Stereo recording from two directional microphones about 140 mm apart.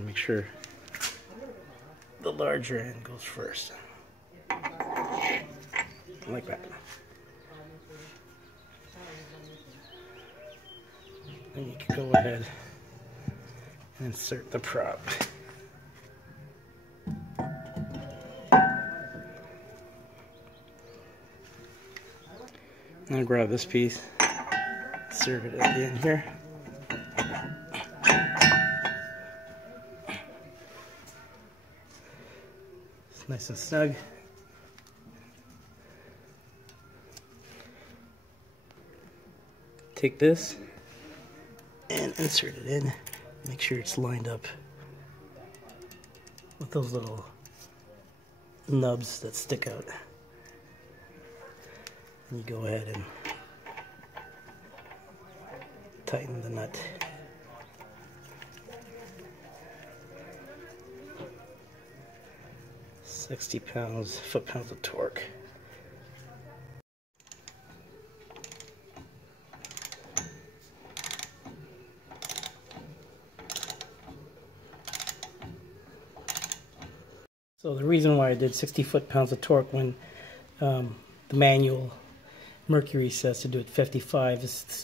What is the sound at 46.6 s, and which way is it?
Speech, 15° right (ahead or behind).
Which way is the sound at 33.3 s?
15° right (ahead or behind).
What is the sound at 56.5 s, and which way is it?
Speech, 15° right (ahead or behind).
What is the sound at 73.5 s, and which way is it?
Mechanisms, 5° left (ahead or behind).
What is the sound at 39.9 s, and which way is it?
Speech, 5° right (ahead or behind).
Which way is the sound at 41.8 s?
5° left (ahead or behind).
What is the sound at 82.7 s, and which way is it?
Speech, 30° left (ahead or behind).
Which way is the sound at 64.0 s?
10° right (ahead or behind).